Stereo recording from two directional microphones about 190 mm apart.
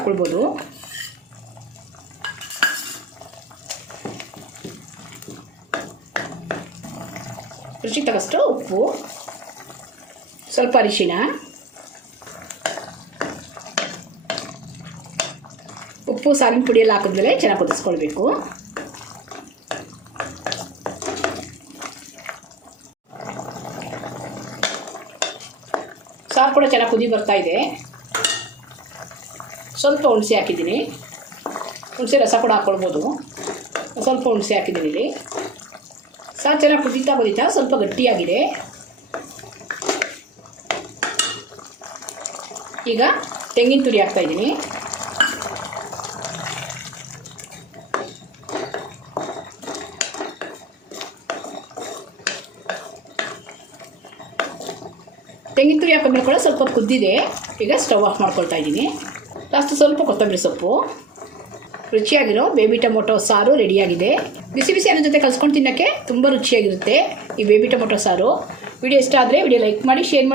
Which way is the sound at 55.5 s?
45° right (ahead or behind).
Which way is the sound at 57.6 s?
45° right (ahead or behind).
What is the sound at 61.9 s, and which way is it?
A woman's voice, 45° right (ahead or behind).